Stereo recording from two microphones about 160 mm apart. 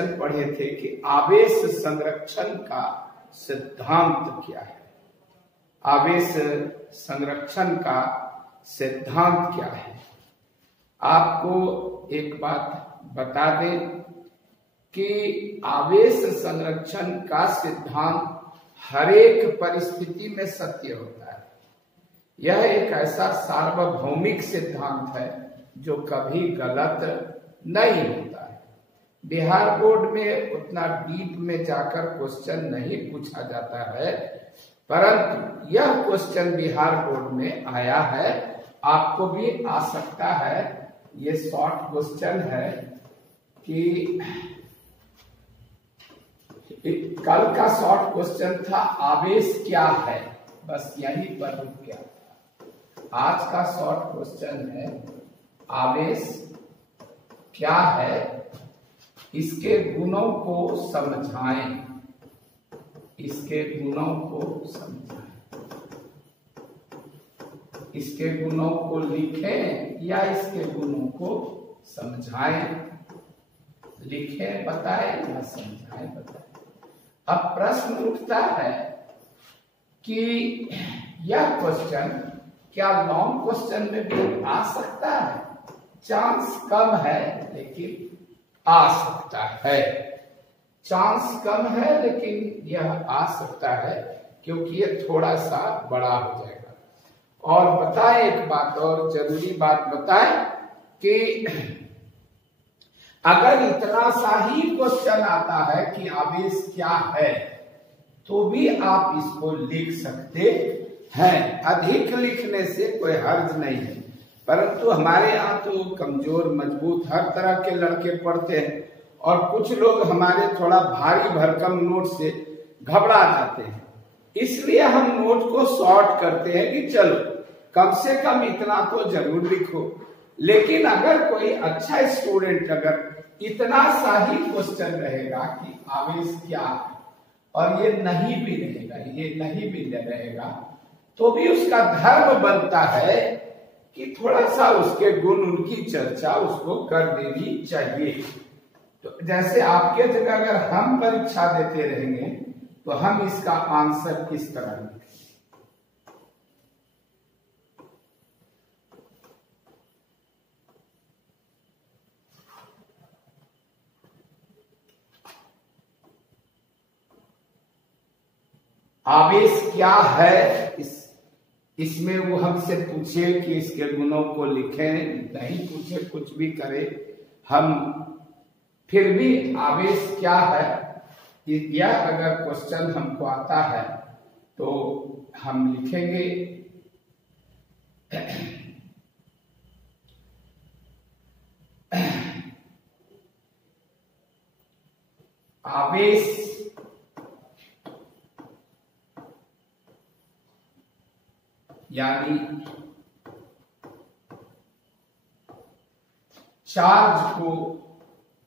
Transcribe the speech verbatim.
पढ़े थे कि आवेश संरक्षण का सिद्धांत क्या है। आवेश संरक्षण का सिद्धांत क्या है। आपको एक बात बता दें कि आवेश संरक्षण का सिद्धांत हर एक परिस्थिति में सत्य होता है। यह एक ऐसा सार्वभौमिक सिद्धांत है जो कभी गलत नहीं होता है। बिहार बोर्ड में उतना डीप में जाकर क्वेश्चन नहीं पूछा जाता है, परंतु यह क्वेश्चन बिहार बोर्ड में आया है, आपको भी आ सकता है। ये शॉर्ट क्वेश्चन है कि कल का शॉर्ट क्वेश्चन था आवेश क्या है, बस यहीं पर रुक गया था। आज का शॉर्ट क्वेश्चन है आवेश क्या है, इसके गुणों को समझाएं, इसके गुणों को समझाएं, इसके गुणों को लिखें या इसके गुणों को समझाएं। लिखें बताएं या समझाएं बताएं। अब प्रश्न उठता है कि यह क्वेश्चन क्या लॉन्ग क्वेश्चन में भी आ सकता है। चांस कम है लेकिन आ सकता है। चांस कम है लेकिन यह आ सकता है क्योंकि यह थोड़ा सा बड़ा हो जाएगा। और बताएं एक बात और जरूरी बात बताएं कि अगर इतना सा ही क्वेश्चन आता है कि आवेश क्या है तो भी आप इसको लिख सकते हैं। अधिक लिखने से कोई हर्ज नहीं है, परंतु हमारे यहाँ तो कमजोर मजबूत हर तरह के लड़के पढ़ते हैं और कुछ लोग हमारे थोड़ा भारी भरकम नोट से घबरा जाते हैं। इसलिए हम नोट को शॉर्ट करते हैं कि चलो कम से कम इतना तो जरूर लिखो। लेकिन अगर कोई अच्छा स्टूडेंट अगर इतना सा ही क्वेश्चन रहेगा कि आवेश क्या है और ये नहीं भी रहेगा, ये नहीं भी रहेगा, तो भी उसका धर्म बनता है कि थोड़ा सा उसके गुण उनकी चर्चा उसको कर देनी चाहिए। तो जैसे आपके जगह अगर हम परीक्षा देते रहेंगे तो हम इसका आंसर किस तरह लिखेंगे। आवेश क्या है, इस इसमें वो हमसे पूछे कि इसके गुणों को लिखें, नहीं पूछे कुछ भी करे, हम फिर भी आवेश क्या है यह अगर क्वेश्चन हमको आता है तो हम लिखेंगे। आवेश यानी चार्ज को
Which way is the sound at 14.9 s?
15° right (ahead or behind).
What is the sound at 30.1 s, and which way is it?
A man's voice, 15° right (ahead or behind).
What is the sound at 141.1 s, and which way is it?
A man's voice, 15° right (ahead or behind).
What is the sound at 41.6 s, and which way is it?
Speech, 20° right (ahead or behind).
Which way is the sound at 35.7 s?
15° right (ahead or behind).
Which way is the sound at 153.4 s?
15° right (ahead or behind).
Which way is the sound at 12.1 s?
10° right (ahead or behind).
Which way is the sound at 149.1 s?
15° right (ahead or behind).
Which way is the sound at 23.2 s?
20° right (ahead or behind).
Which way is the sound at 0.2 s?
15° right (ahead or behind).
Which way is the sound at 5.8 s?
15° right (ahead or behind).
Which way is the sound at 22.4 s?
20° right (ahead or behind).